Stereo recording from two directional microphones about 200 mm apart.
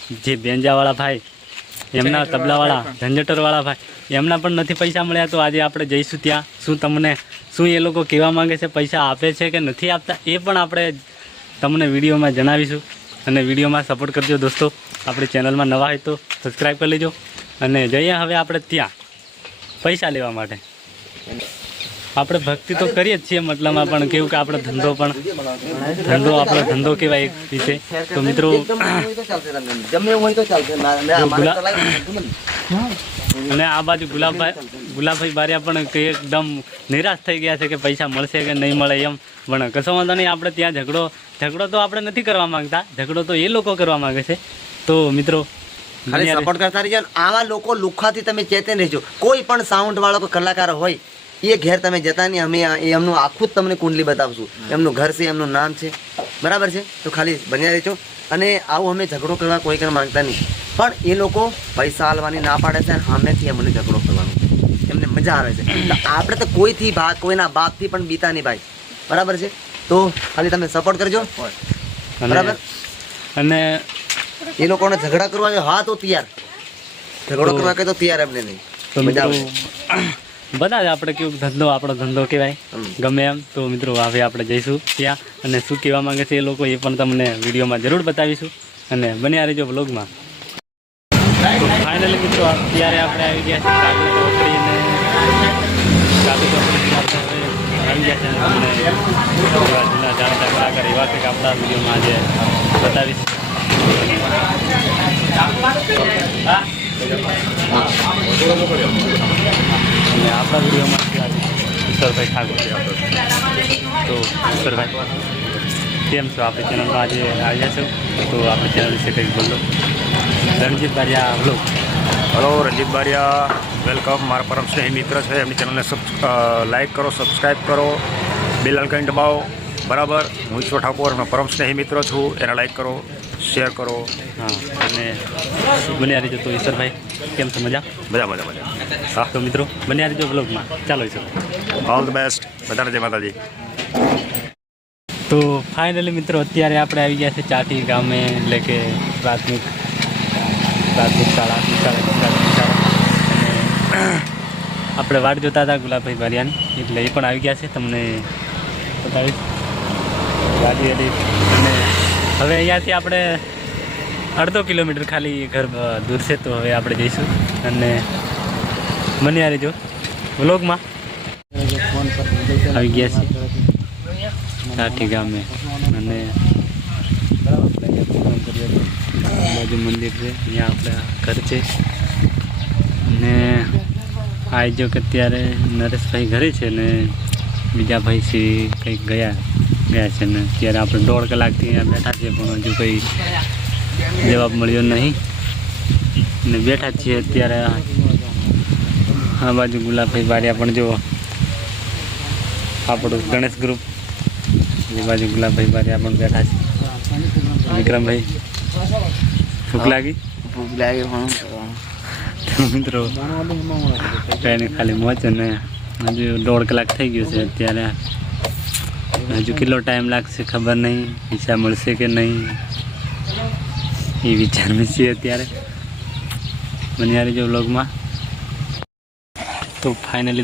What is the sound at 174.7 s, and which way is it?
Speech, 5° left (ahead or behind).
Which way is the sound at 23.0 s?
5° left (ahead or behind).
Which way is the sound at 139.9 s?
10° left (ahead or behind).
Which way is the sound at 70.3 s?
Centre (ahead or behind).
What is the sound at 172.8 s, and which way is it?
Speech, 10° left (ahead or behind).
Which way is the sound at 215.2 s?
10° right (ahead or behind).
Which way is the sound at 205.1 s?
10° right (ahead or behind).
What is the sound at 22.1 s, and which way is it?
Speech, 5° left (ahead or behind).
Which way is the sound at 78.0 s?
20° right (ahead or behind).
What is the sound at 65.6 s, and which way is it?
Speech, 5° left (ahead or behind).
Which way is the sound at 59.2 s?
Centre (ahead or behind).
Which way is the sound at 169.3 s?
Centre (ahead or behind).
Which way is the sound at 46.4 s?
5° right (ahead or behind).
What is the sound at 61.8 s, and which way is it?
Speech, 5° right (ahead or behind).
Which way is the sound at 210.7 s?
5° left (ahead or behind).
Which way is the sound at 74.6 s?
Centre (ahead or behind).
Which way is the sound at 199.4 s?
10° right (ahead or behind).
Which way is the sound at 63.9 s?
5° left (ahead or behind).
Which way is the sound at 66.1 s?
10° right (ahead or behind).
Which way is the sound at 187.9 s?
Centre (ahead or behind).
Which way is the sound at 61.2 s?
10° left (ahead or behind).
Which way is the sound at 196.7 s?
5° left (ahead or behind).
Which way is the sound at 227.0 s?
Centre (ahead or behind).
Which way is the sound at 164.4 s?
Centre (ahead or behind).